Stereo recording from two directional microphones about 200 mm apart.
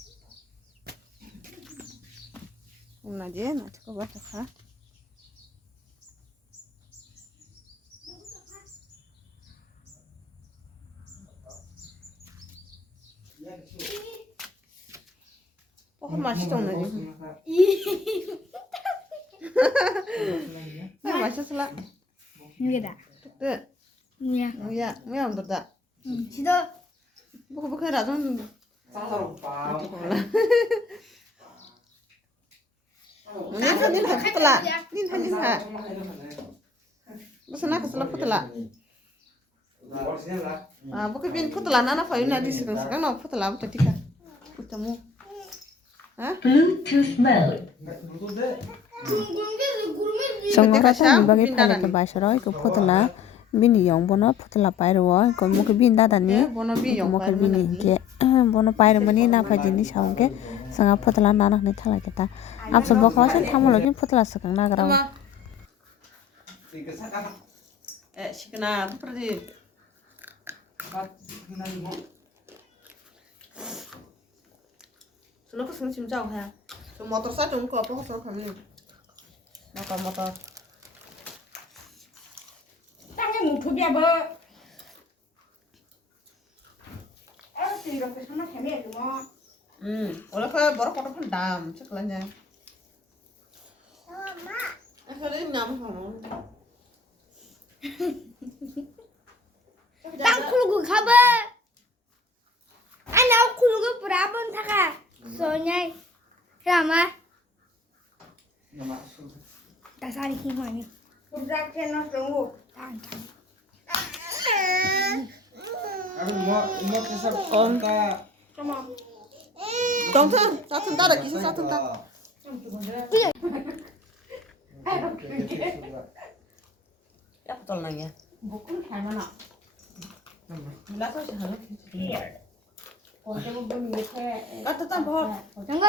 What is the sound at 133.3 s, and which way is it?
Speech, 5° right (ahead or behind).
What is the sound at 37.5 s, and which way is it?
A woman's voice, 10° right (ahead or behind).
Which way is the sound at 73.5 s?
5° right (ahead or behind).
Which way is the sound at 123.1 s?
15° left (ahead or behind).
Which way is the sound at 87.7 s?
Centre (ahead or behind).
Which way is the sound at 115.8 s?
50° right (ahead or behind).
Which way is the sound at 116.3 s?
40° right (ahead or behind).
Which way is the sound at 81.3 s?
Centre (ahead or behind).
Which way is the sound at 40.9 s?
Centre (ahead or behind).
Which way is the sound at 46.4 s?
55° left (ahead or behind).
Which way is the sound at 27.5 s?
Centre (ahead or behind).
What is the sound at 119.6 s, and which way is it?
Speech, 35° right (ahead or behind).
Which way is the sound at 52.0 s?
30° left (ahead or behind).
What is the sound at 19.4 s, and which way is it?
Laughter, 5° right (ahead or behind).